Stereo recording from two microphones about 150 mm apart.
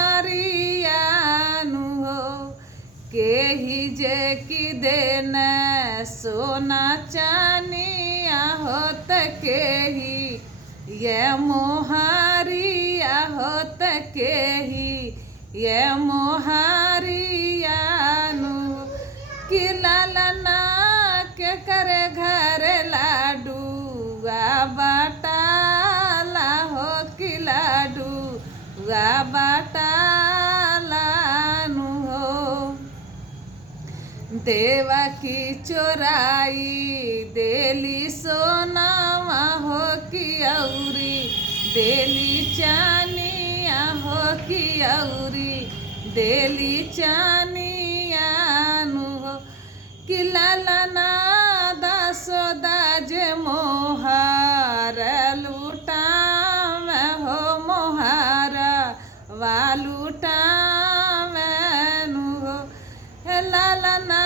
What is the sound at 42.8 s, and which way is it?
Music, 20° right (ahead or behind).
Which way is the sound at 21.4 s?
20° right (ahead or behind).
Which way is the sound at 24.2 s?
20° right (ahead or behind).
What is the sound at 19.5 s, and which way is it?
Female singing, 20° right (ahead or behind).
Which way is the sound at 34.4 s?
20° right (ahead or behind).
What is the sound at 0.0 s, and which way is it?
Music, 20° right (ahead or behind).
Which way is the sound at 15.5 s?
20° right (ahead or behind).